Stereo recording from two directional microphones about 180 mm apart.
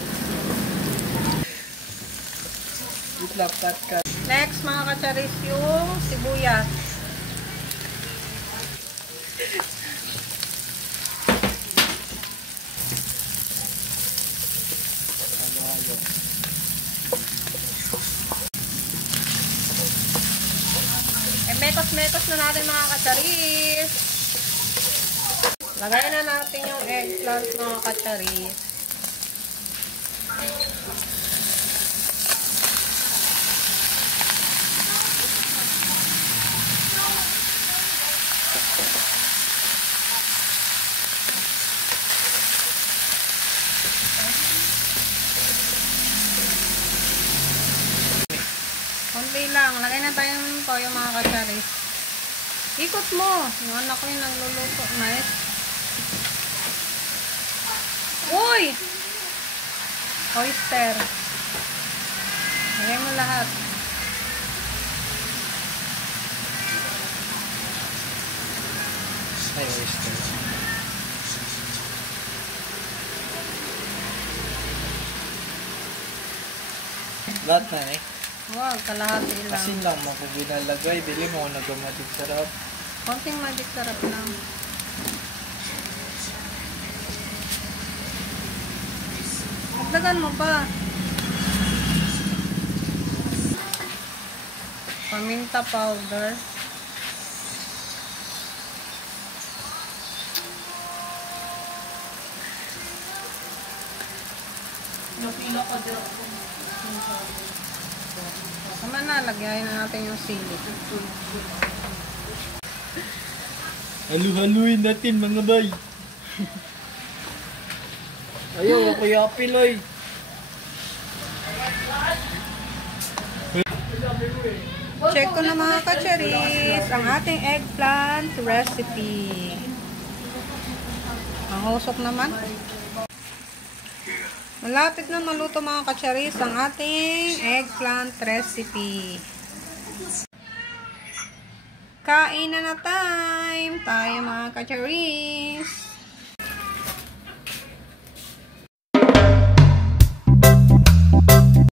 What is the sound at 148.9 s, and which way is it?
Music, centre (ahead or behind).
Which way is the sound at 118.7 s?
30° right (ahead or behind).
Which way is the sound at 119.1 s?
45° right (ahead or behind).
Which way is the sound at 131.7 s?
5° right (ahead or behind).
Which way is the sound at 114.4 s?
40° right (ahead or behind).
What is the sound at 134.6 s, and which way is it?
A woman's voice, 5° right (ahead or behind).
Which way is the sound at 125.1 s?
15° right (ahead or behind).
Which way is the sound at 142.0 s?
5° right (ahead or behind).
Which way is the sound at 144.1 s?
5° right (ahead or behind).